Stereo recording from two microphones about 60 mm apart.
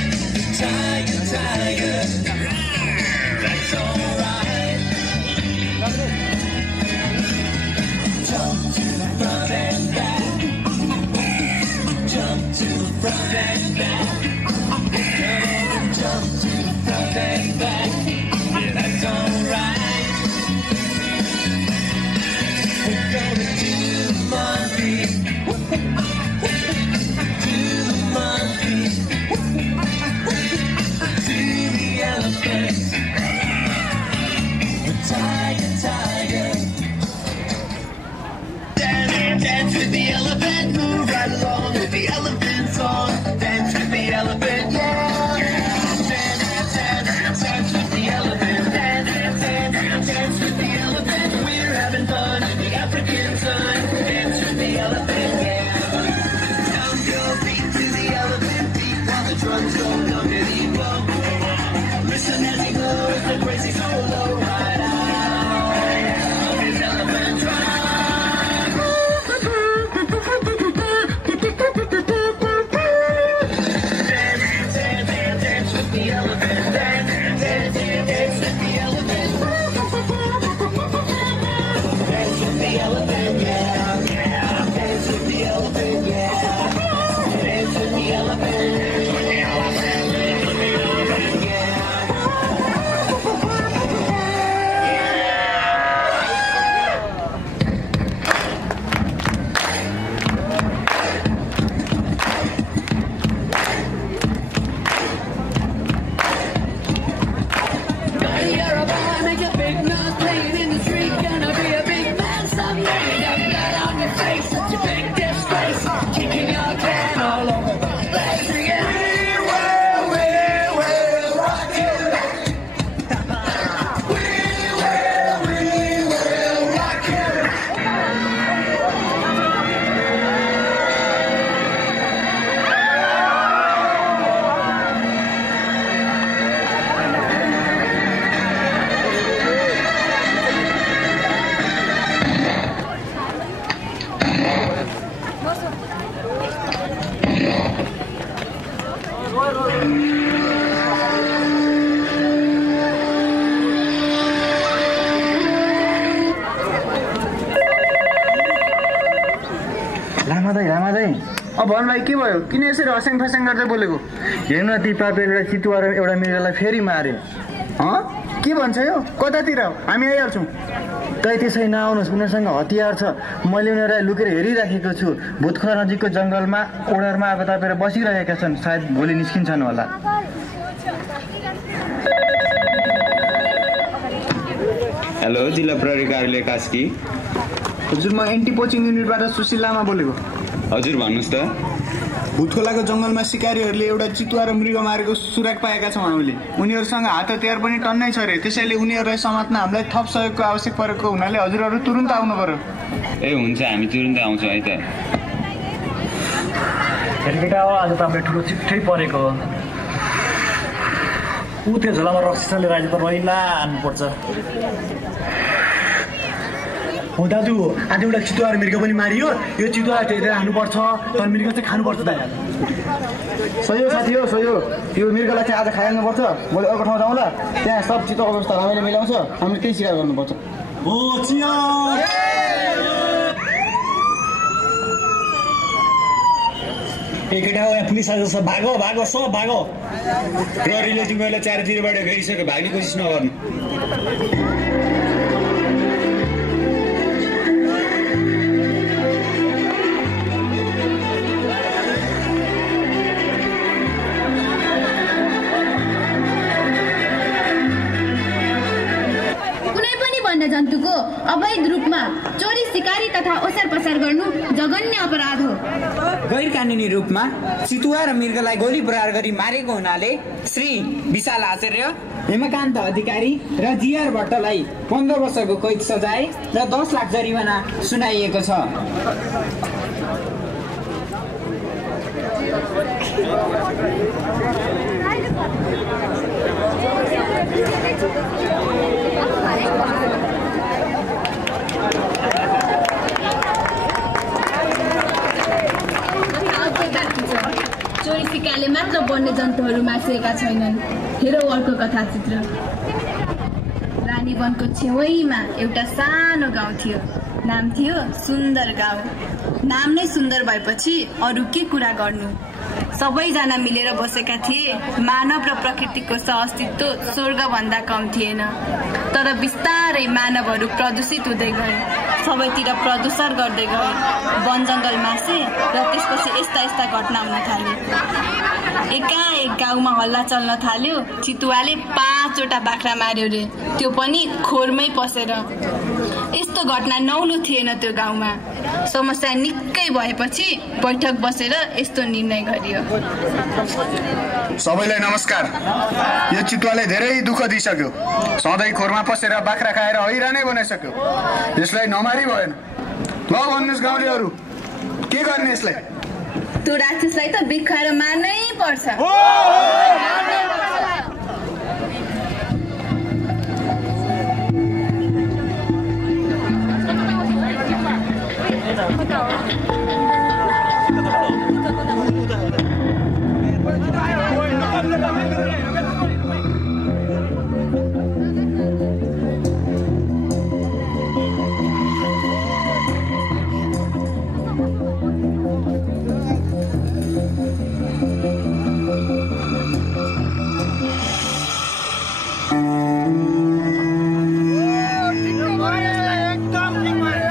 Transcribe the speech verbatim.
Tiger, tiger, that's alright. Jump to the front and back. Jump to the front and back. Come on, jump to the front and back. Yeah, that's alright. We're gonna do the monkey. Do the monkey. Tiger, tiger, dance, dance with the elephant, move right along with the elephant song. Dance with the elephant, yeah. Dance, dance, dance, dance with the elephant. Dance, dance, dance, dance with the elephant. We're having fun in the African sun. Dance with the elephant, yeah. Stomp your feet to the elephant beat while the drums go nuggety whoa. Listen as he blows the crazy solo right out. भन भाइ के भयो किन यसरी हस्याङ फस्याङ गर्दै बोलेको हेर्न ती पापेर एउटा चितुवा र एउटा मृगलाई फेरि मारे ह के भन्छ यो कतातिर हामी आइहाल्छौँ तै त्यसै नआउनुस् उनीसँग हतियार छ मैले उनीहरूलाई लुकेर हेरिराखेको छु भूतखोला नजिकको जंगलमा ओडरमा आगो तापेर बसिरहेका छन् सायद भोलि निस्किन्छन् होला हेलो जिल्ला प्रहरी कार्यालय कास्की हजुर म एन्टी पोचिङ युनिटबाट सुशील लामा बोलेको हजुर भन्नुस् त भूतखोलाको जंगलमा शिकारीहरूले एउटा चितुवा र मृग मारेको सुराग पाएका छौं हामीले उनीहरुसँग हात हतियार पनि टन्नै छ रे त्यसैले उनीहरुलाई समात्न हामीलाई थप सहयोगको आवश्यक परेको हुनाले हजुरहरु तुरुन्त आउनु पर्यो ए हुन्छ हामी तुरुन्त आउँछौं है त केटा हो आज त हामीले ठुलो चिट्ठै परेको उ त्यो झोलामा रक्सीले राजी त रहिला आन्नु पर्छ हो दाजु आज एउटा चितुवा र मृग पनि मारियो यो चितुवा टेरेर हान्नुपर्छ तर मृग चाहिँ खानुपर्छ दाइ सही हो साथी हो सही हो यो मृगलाई चाहिँ आज खाइहाल्नुपर्छ भोलि अर्को ठाउँ जाउँला त्यहाँ सब चितुवाको व्यवस्था राम्रैले मिलाउँछ हामीले त्यही शिकार गर्नुपर्छ हो चियर एकेटा यहाँ पुलिस आएको छ भागो भागो सब भागो प्रहरीले तिमीहरूलाई चारैतिरबाट घेरिसक्यो भाग्ने कोसिस नगर्नु जन्तुको अवैध रूपमा चोरी शिकारी तथा ओसार पसार गर्नु जघन्य अपराध हो गैर कानुनी रूपमा चितुवा र मृगलाई गोली प्रहार गरी मारेको हुनाले श्री विशाल आचार्य हेमकान्त अधिकारी र जीआर भट्टलाई पन्ध्र वर्षको कैद सजाय र दस लाख जरिवाना सुनाइएको छ चोरी सिकारले मात्र वन्य जन्तुहरू मासिएका छैनन् हेरो अर्को कथा चित्र रानी वनको छेउैमा एउटा सानो गाउँ थियो नाम थियो सुन्दर गाउँ नाम नै सुन्दर भएपछि अरू के कुरा गर्नु सबैजना मिलेर बसेका थिए मानव र प्रकृतिको सहअस्तित्व स्वर्ग भन्दा कम थिएन तर बिस्तारै मानवहरू प्रदूषित हुँदै गए सबैतिर प्रदूषण गर्दै गए वन जङ्गल मासे र त्यसपछि यस्ता यस्ता घटना हुन थाले एकाएक गाउँमा हल्ला चल्न थाल्यो चितुवाले पाँचवटा बाख्रा मार्यो रे त्यो पनि खोरमै पसेर यस्तो घटना नौलो थिएन त्यो गाउँमा समस्या निकै भएपछि बैठक बसेर यस्तो निर्णय गरियो सबैलाई नमस्कार यो चितुवाले धेरै दुःख दिइसक्यो सधैँ खोरमा पसेर बाख्रा खाएर हैरानै बनाइसक्यो यसलाई नमारी भएन ल भन्नुहोस् गाउँलेहरू के गर्ने यसलाई त्यो राक्षसलाई त बिखाएर मार्नै पर्छ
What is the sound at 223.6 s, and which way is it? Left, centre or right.
A man's voice, left.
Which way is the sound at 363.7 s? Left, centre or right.
Left.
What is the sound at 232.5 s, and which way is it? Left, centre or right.
Vehicle, left.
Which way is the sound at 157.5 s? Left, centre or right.
Right.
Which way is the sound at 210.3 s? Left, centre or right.
Right.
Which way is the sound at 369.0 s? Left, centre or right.
Centre.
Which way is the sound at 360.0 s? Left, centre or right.
Centre.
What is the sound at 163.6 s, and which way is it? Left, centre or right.
A man's voice, centre.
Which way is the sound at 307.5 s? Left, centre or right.
Right.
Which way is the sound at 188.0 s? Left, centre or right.
Left.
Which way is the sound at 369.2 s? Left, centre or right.
Left.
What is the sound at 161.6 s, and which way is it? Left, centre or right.
A man's voice, right.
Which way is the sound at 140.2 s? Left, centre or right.
Centre.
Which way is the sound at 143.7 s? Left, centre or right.
Centre.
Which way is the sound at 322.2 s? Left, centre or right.
Right.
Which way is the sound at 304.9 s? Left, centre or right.
Centre.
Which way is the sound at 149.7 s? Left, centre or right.
Left.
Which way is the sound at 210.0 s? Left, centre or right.
Right.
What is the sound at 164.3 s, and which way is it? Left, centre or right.
Speech, centre.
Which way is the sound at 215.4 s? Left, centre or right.
Right.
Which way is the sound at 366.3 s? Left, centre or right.
Left.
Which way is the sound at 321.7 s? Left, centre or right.
Left.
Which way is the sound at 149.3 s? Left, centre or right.
Left.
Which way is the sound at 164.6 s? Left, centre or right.
Left.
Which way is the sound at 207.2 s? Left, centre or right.
Right.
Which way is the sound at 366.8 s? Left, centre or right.
Centre.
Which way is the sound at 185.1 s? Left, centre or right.
Left.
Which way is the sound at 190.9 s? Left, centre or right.
Left.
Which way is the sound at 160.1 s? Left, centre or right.
Right.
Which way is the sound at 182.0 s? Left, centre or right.
Left.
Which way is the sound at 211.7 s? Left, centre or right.
Right.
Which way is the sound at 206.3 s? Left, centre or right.
Right.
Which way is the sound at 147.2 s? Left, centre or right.
Centre.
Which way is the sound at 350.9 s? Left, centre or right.
Left.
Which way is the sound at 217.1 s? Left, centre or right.
Centre.